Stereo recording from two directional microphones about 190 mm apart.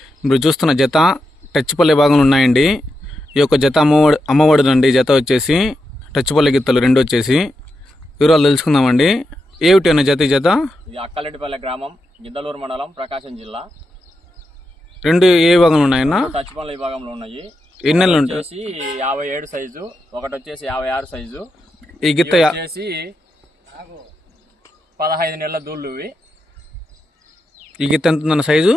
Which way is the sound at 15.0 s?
Centre (ahead or behind).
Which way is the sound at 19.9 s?
20° right (ahead or behind).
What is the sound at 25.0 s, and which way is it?
A man's voice, 50° right (ahead or behind).